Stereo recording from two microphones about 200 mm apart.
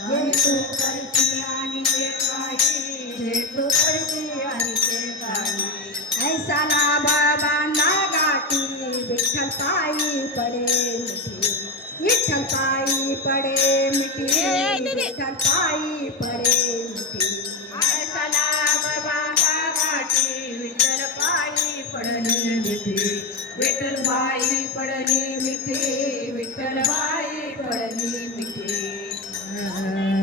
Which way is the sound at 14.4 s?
5° right (ahead or behind).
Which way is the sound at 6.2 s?
55° left (ahead or behind).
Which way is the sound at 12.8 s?
50° left (ahead or behind).